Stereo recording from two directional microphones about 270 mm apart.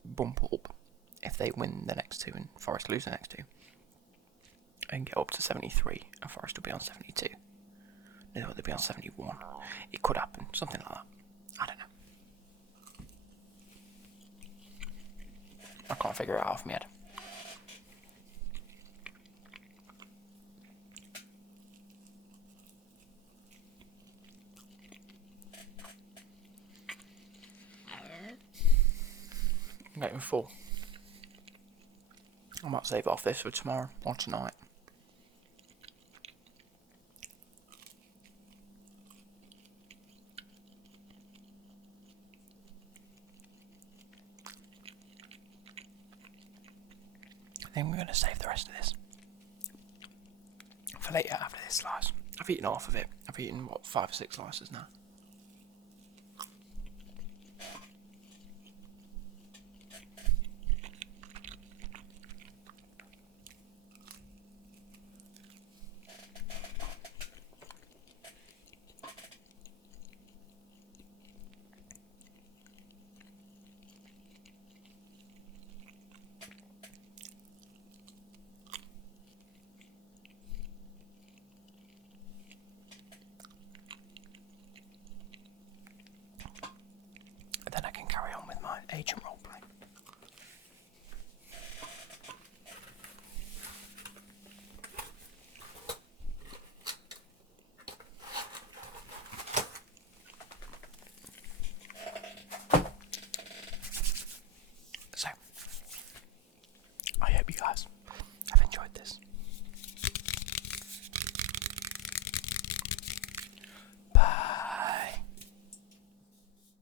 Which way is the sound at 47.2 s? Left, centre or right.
Centre.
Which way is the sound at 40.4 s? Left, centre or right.
Right.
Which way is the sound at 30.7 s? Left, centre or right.
Centre.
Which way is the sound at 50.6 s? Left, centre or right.
Centre.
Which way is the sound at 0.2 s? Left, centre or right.
Centre.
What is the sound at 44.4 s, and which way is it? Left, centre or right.
Biting, centre.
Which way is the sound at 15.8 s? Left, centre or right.
Centre.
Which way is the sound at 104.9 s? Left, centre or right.
Centre.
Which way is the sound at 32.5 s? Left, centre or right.
Centre.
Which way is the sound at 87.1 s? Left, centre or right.
Right.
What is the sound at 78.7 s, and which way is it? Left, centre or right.
Biting, right.